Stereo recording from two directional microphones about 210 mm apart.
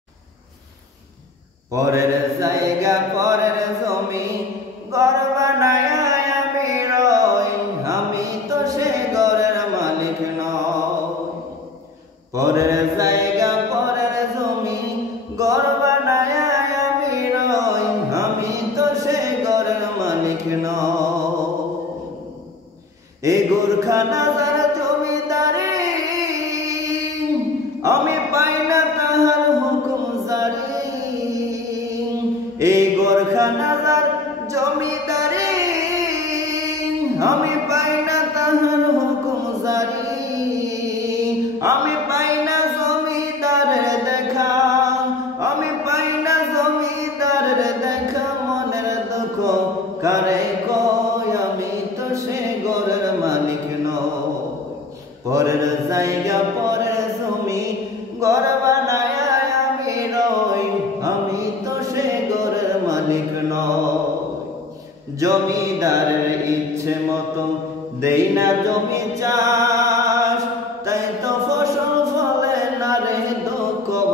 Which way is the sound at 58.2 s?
15° right (ahead or behind).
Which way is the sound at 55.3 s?
15° right (ahead or behind).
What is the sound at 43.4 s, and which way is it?
Music, 15° right (ahead or behind).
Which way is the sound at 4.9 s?
15° right (ahead or behind).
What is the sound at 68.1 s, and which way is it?
Music, 15° right (ahead or behind).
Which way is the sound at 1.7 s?
15° right (ahead or behind).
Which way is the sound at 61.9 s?
15° right (ahead or behind).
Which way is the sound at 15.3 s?
15° right (ahead or behind).